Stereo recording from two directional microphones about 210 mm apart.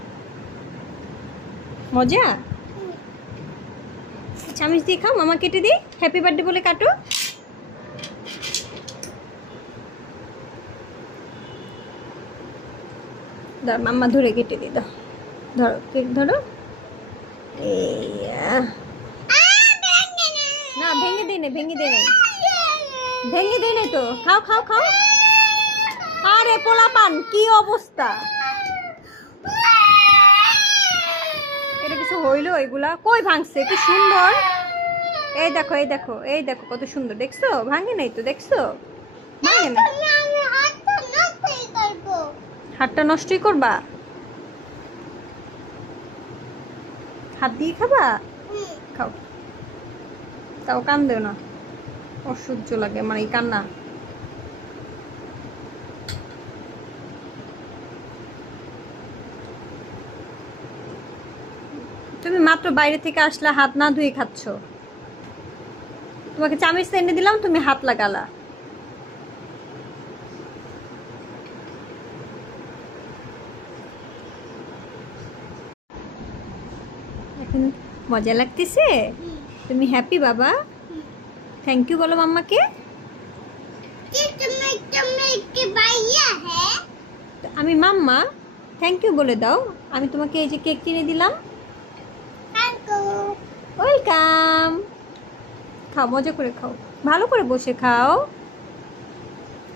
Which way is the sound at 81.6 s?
40° left (ahead or behind).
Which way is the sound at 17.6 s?
20° left (ahead or behind).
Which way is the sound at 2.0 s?
35° left (ahead or behind).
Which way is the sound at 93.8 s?
15° left (ahead or behind).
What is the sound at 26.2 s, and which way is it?
Speech, 30° left (ahead or behind).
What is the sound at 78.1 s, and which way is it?
A woman's voice, 35° left (ahead or behind).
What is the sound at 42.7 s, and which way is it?
A woman's voice, 5° right (ahead or behind).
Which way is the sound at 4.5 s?
40° left (ahead or behind).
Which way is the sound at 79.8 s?
35° left (ahead or behind).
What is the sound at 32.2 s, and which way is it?
A woman's voice, 5° right (ahead or behind).